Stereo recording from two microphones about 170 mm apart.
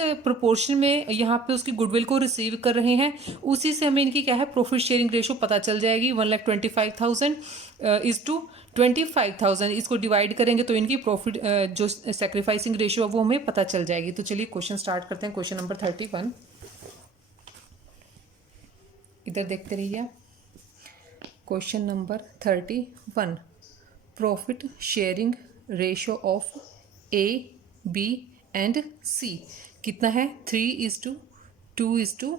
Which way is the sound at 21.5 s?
65° right (ahead or behind).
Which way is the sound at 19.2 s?
40° right (ahead or behind).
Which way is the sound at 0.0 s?
35° right (ahead or behind).